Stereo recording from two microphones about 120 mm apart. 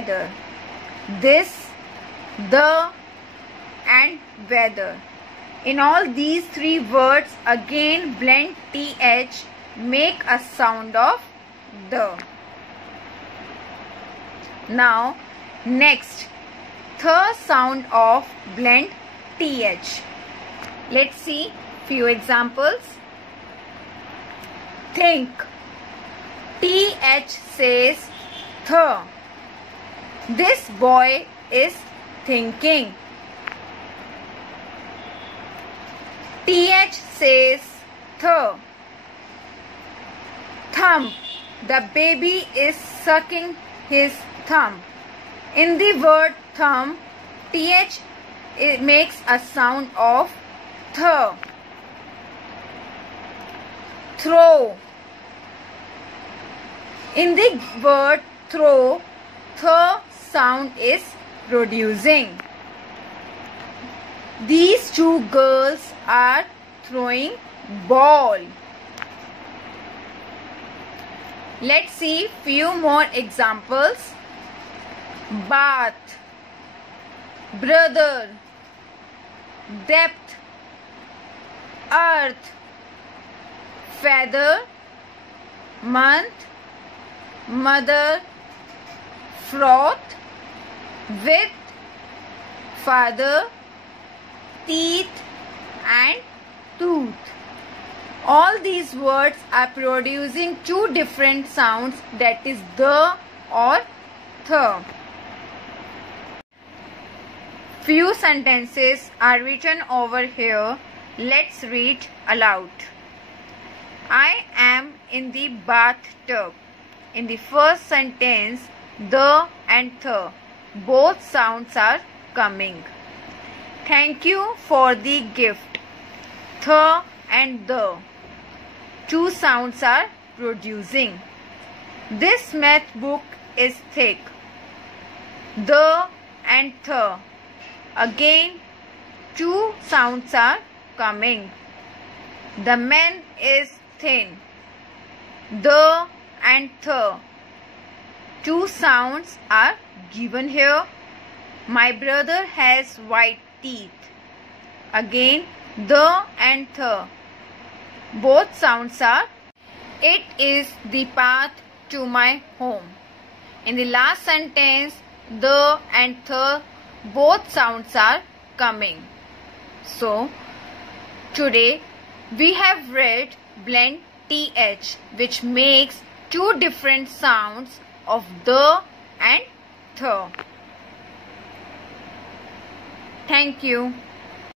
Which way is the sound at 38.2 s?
25° right (ahead or behind).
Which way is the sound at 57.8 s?
5° right (ahead or behind).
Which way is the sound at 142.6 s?
25° right (ahead or behind).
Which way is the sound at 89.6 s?
25° right (ahead or behind).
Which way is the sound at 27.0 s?
35° right (ahead or behind).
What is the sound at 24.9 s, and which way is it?
A woman's voice, 35° right (ahead or behind).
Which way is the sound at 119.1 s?
10° right (ahead or behind).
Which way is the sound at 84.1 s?
35° right (ahead or behind).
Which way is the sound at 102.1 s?
35° right (ahead or behind).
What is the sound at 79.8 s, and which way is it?
A woman's voice, 40° right (ahead or behind).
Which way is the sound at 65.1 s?
10° right (ahead or behind).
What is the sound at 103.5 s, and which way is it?
A woman's voice, 30° right (ahead or behind).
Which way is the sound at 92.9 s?
35° right (ahead or behind).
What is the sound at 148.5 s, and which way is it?
A woman's voice, 5° right (ahead or behind).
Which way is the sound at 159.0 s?
25° right (ahead or behind).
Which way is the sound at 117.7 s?
20° right (ahead or behind).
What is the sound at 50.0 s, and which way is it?
Speech, 25° right (ahead or behind).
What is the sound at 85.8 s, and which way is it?
A woman's voice, 35° right (ahead or behind).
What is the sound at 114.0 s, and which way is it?
A woman's voice, 15° right (ahead or behind).